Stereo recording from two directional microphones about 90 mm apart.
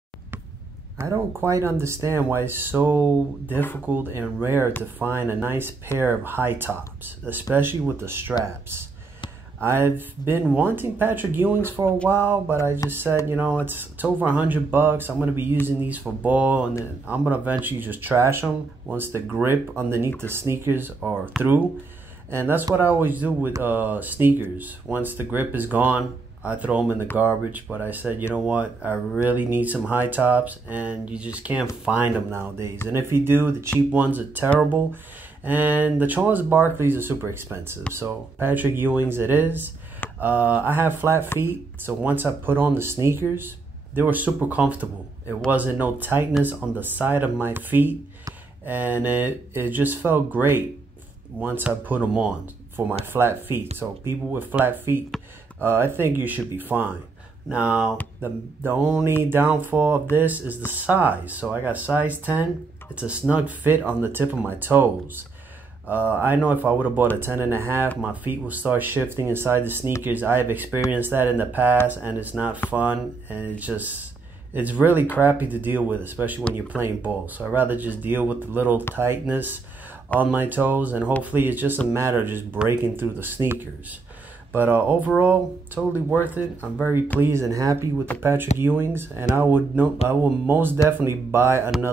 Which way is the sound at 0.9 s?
30° right (ahead or behind).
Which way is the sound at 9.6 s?
25° right (ahead or behind).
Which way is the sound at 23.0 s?
20° right (ahead or behind).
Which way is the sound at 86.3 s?
20° right (ahead or behind).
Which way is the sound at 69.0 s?
25° right (ahead or behind).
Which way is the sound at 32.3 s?
30° right (ahead or behind).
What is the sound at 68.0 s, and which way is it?
Speech, 15° right (ahead or behind).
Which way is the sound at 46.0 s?
25° right (ahead or behind).